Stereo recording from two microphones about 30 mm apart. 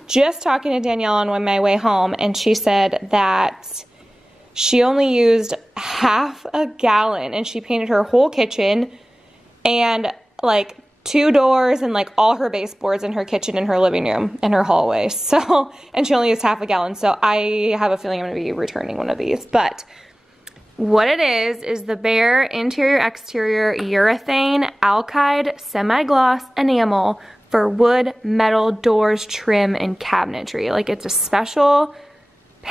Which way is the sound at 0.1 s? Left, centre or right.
Right.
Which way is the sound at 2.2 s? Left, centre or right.
Centre.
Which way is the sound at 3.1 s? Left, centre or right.
Right.